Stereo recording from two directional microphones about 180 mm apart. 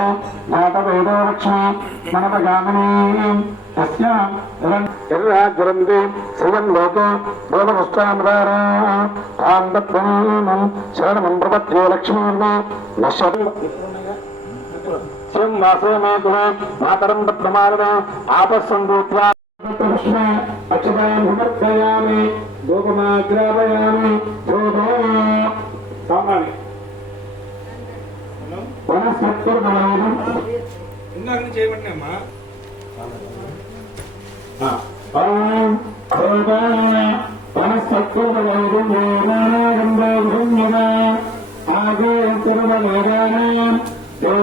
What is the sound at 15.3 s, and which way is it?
A man's voice, 35° left (ahead or behind).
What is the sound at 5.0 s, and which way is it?
A man's voice, centre (ahead or behind).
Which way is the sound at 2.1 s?
10° right (ahead or behind).